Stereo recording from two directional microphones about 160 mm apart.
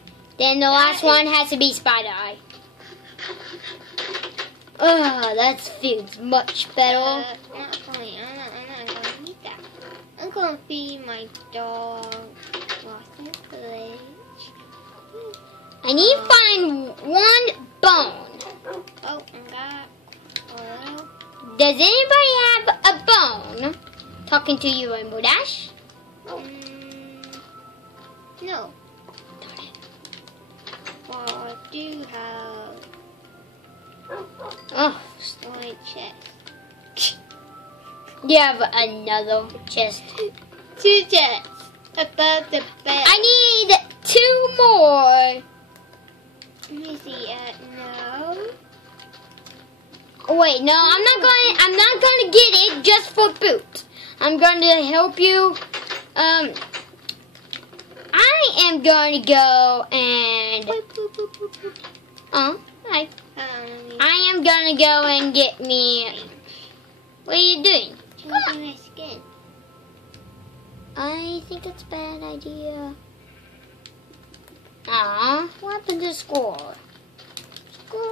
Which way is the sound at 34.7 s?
30° left (ahead or behind).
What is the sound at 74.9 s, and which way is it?
A woman's voice, 30° left (ahead or behind).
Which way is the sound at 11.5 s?
45° right (ahead or behind).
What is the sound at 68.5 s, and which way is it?
A child's voice, 45° right (ahead or behind).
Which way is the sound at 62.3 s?
35° left (ahead or behind).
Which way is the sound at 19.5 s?
40° right (ahead or behind).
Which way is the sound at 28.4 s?
45° right (ahead or behind).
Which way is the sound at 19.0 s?
45° right (ahead or behind).